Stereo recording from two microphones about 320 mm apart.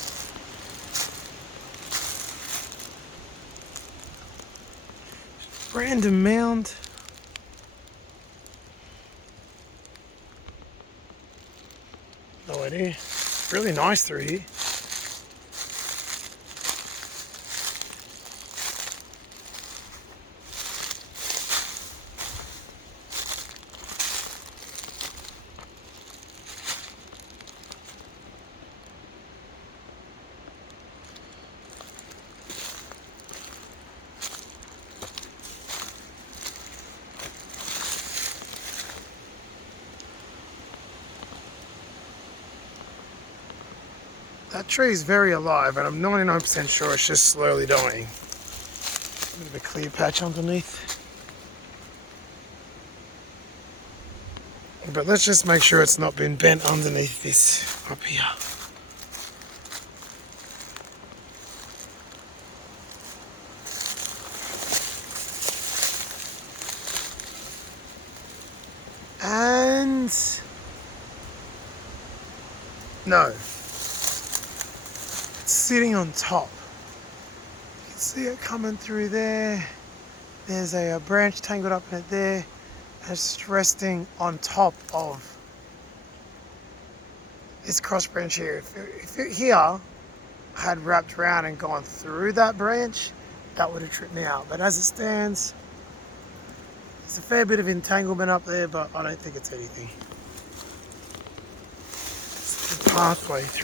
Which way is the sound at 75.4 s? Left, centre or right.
Centre.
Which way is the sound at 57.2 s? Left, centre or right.
Centre.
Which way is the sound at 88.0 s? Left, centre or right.
Centre.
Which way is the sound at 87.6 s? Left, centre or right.
Centre.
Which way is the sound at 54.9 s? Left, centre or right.
Centre.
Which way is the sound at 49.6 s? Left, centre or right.
Centre.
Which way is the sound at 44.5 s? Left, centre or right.
Centre.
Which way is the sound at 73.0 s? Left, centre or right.
Centre.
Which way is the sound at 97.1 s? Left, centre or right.
Centre.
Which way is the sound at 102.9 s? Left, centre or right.
Centre.